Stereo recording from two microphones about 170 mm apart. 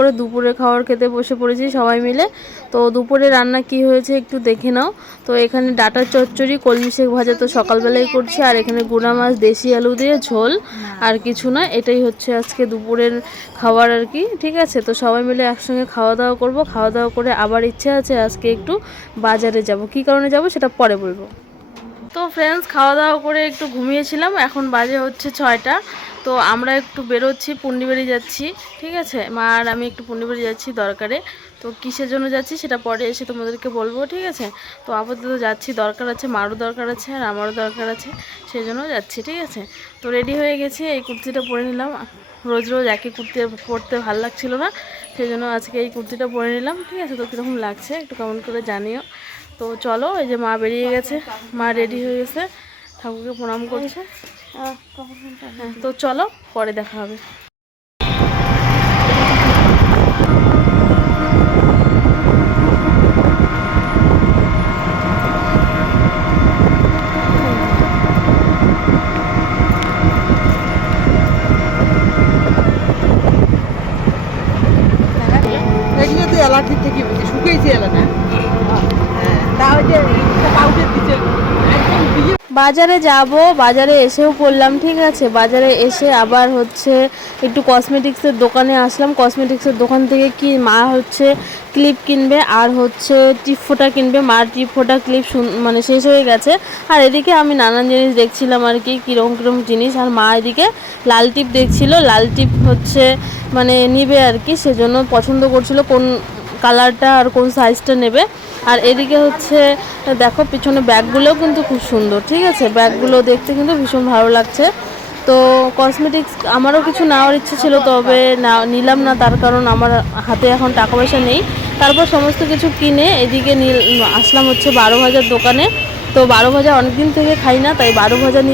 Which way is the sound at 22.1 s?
Centre (ahead or behind).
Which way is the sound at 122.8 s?
10° left (ahead or behind).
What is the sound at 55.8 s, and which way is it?
Speech, 5° left (ahead or behind).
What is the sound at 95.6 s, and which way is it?
A woman's voice, 20° left (ahead or behind).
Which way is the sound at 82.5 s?
20° left (ahead or behind).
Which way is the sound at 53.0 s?
15° left (ahead or behind).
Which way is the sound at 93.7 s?
10° left (ahead or behind).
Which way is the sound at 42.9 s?
Centre (ahead or behind).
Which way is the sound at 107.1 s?
10° left (ahead or behind).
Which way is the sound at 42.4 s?
5° right (ahead or behind).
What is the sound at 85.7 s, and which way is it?
A woman's voice, 20° left (ahead or behind).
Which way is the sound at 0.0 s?
15° left (ahead or behind).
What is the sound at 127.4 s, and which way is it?
Speech, 10° left (ahead or behind).